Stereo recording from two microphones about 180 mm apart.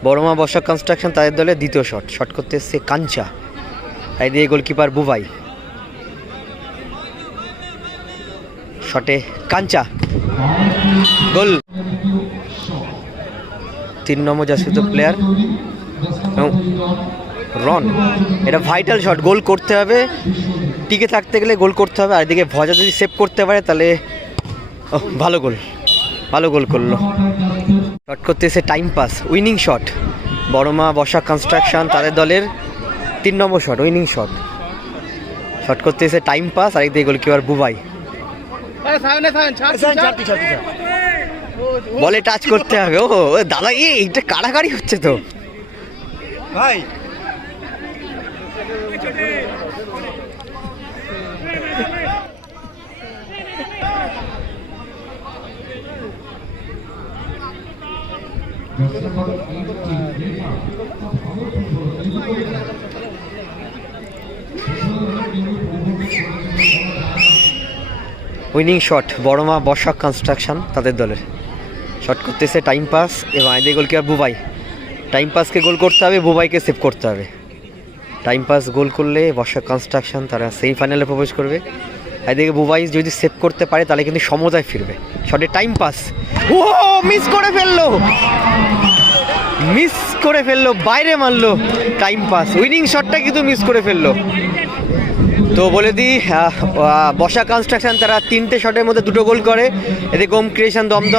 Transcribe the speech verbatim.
বড়মা বর্ষা construction তাদের দলে দ্বিতীয় শট শট করতে এসছে কাঞ্চা, তাই দিয়ে গোলকিপার বুবাই। শটে কাঞ্চা গোল। তিন নম্বর জার্সিত প্লেয়ার রন, এটা ভাইটাল শট, গোল করতে হবে, টিকে থাকতে গেলে গোল করতে হবে। আর এদিকে ভজা যদি সেভ করতে পারে তাহলে ভালো গোল, ভালো গোল করলো। শট করতে এসে টাইম পাস, উইনিং শট বড়মা বর্ষা কনস্ট্রাকশন তাদের দলের তিন নম্বর শট, উইনিং শট। শট করতে এসে টাইম পাস, আর একদিকে গোলকিপার বুবাই। বলে টাচ করতে হবে। ও দাদা এইটা কাড়াকাড়ি হচ্ছে তো ভাই। উইনিং শট বড়মা বর্ষা কনস্ট্রাকশন তাদের দলের। শট করতেছে টাইম পাস এবং আইডি গোলকিপার বুবাই। টাইম পাসকে গোল করতে হবে, বুবাইকে সেভ করতে হবে। টাইম পাস গোল করলে বর্ষা কনস্ট্রাকশন তারা সেমিফাইনালে প্রবেশ করবে। এদিকে বুবাই যদি সেভ করতে পারে তাহলে কিন্তু সমতায় ফিরবে। শটে টাইম পাস, ও মিস করে ফেললো, মিস করে ফেললো, বাইরে মারলো টাইম পাস। উইনিং শটটা কিন্তু মিস করে ফেললো। তো বলে দিই বর্ষা কনস্ট্রাকশন তারা তিনটে শটের মধ্যে দুটো গোল করে। এদিকে হোম ক্রিয়েশন দমদম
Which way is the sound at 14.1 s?
Centre (ahead or behind).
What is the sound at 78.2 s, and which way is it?
Speech, 10° left (ahead or behind).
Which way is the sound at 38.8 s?
60° left (ahead or behind).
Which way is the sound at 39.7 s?
40° left (ahead or behind).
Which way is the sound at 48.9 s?
70° left (ahead or behind).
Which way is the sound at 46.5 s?
40° left (ahead or behind).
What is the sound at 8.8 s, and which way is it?
Speech, 5° left (ahead or behind).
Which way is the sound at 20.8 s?
5° left (ahead or behind).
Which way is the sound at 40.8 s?
65° left (ahead or behind).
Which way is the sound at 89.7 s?
5° left (ahead or behind).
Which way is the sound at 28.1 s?
5° left (ahead or behind).